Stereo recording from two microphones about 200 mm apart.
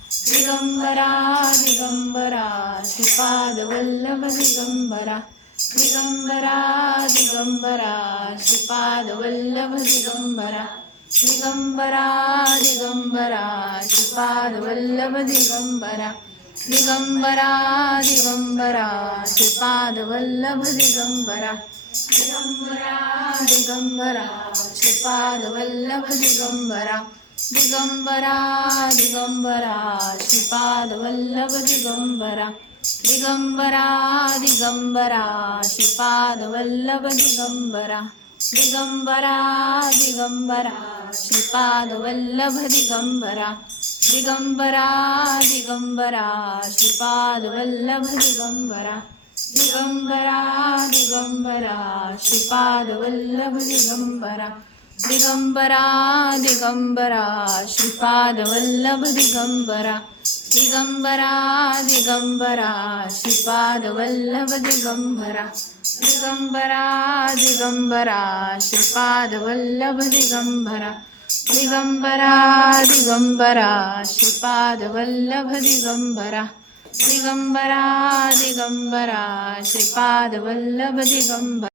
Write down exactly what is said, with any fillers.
Digambara Digambara Shripad Vallabh Digambara Digambara Digambara Shripad Vallabh Digambara Digambara Digambara Shripad Vallabh Digambara Digambara Digambara Shripad Vallabh Digambara Digambara Digambara Shripad Vallabh Digambara Digambara Digambara Shripad Vallabh Digambara Digambara Digambara Shripad Vallabh Digambara Digambara Digambara Shripad Vallabh Digambara Digambara Digambara Shripad Vallabh Digambara Digambara Digambara Shripad Vallabh Digambara Digambara Digambara Shripad Vallabh Digambara Digambara Digambara Shripad Vallabh Digambara Digambara Digambara Shripad Vallabh Digambara Digambara Digambara Shripad Vallabh Digambara Digambara Digambara Shripad Vallabh Digambara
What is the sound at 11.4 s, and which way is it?
Music, 25° left (ahead or behind).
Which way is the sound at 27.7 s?
20° left (ahead or behind).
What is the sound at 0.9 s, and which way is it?
Mantra, 35° left (ahead or behind).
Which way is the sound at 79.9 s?
5° left (ahead or behind).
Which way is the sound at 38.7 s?
25° left (ahead or behind).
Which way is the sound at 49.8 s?
30° left (ahead or behind).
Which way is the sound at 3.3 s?
35° left (ahead or behind).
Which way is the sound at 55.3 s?
25° left (ahead or behind).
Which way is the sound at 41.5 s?
25° left (ahead or behind).